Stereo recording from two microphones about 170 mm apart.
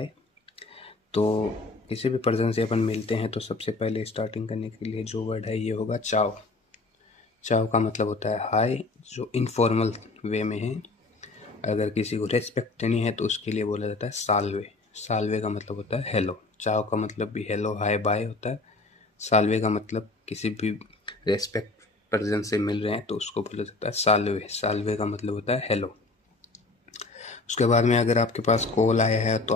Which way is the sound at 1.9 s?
35° left (ahead or behind).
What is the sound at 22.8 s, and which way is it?
Speech, 35° left (ahead or behind).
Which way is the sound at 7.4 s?
45° left (ahead or behind).